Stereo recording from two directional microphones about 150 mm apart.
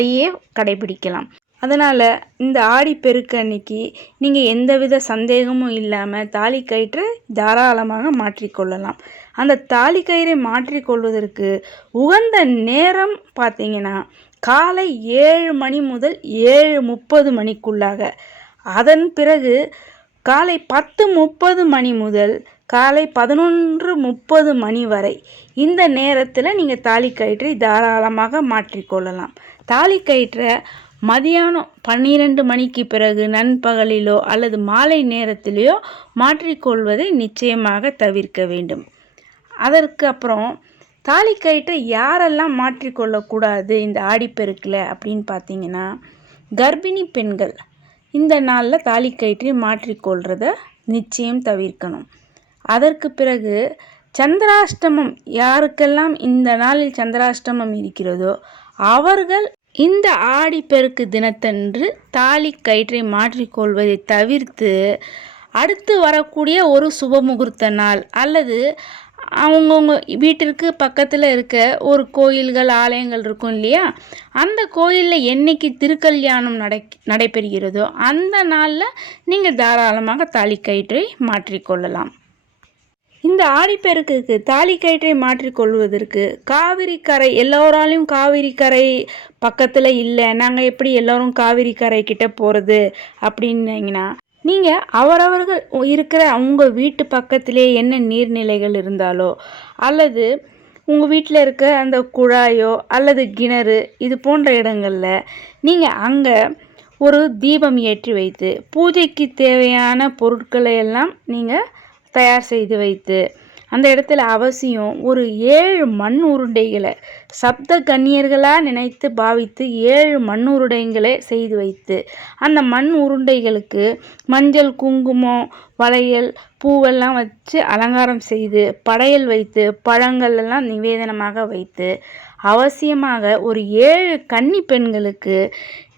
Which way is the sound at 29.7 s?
25° right (ahead or behind).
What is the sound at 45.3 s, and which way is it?
A woman's voice, 35° right (ahead or behind).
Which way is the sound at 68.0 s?
45° right (ahead or behind).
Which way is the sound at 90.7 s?
35° right (ahead or behind).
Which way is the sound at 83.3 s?
30° right (ahead or behind).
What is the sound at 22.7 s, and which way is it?
A woman's voice, 20° right (ahead or behind).